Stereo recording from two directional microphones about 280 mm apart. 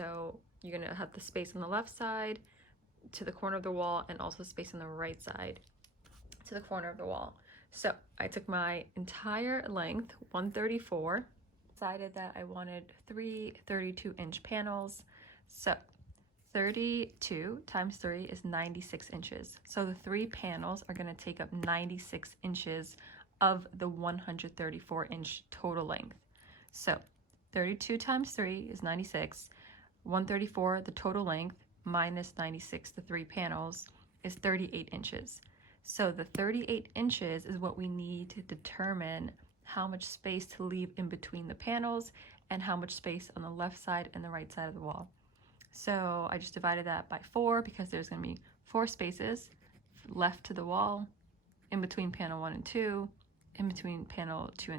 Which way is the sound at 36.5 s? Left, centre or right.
Centre.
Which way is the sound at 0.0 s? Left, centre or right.
Centre.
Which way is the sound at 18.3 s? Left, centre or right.
Centre.